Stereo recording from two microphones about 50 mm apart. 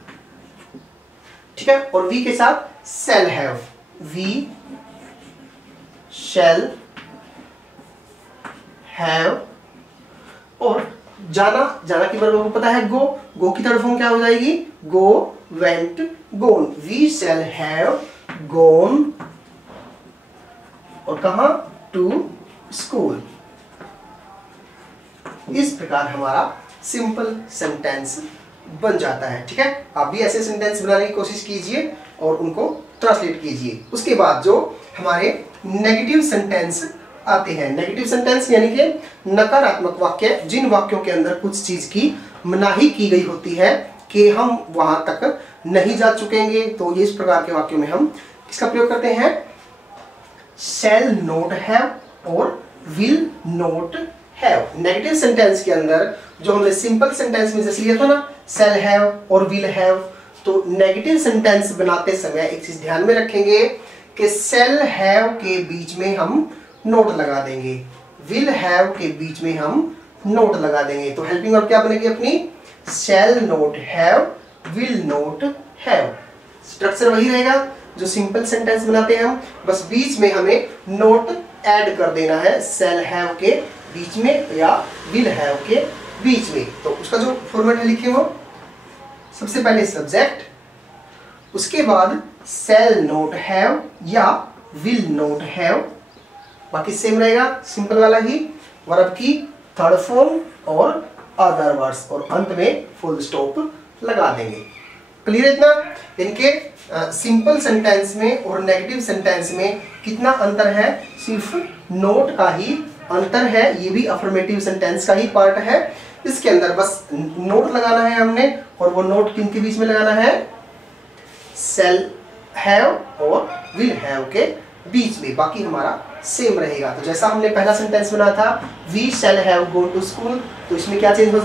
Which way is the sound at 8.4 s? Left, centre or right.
Centre.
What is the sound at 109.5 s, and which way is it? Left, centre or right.
A woman's voice, centre.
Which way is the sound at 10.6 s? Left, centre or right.
Centre.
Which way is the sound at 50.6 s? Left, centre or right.
Centre.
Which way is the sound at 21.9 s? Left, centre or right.
Centre.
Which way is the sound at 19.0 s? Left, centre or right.
Centre.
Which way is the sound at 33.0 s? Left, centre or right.
Centre.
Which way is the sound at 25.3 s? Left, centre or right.
Centre.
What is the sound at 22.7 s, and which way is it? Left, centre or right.
Speech, centre.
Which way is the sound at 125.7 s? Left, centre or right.
Centre.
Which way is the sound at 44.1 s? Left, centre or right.
Centre.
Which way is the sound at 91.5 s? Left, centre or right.
Centre.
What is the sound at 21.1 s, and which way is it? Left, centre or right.
Speech, centre.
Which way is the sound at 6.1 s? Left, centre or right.
Centre.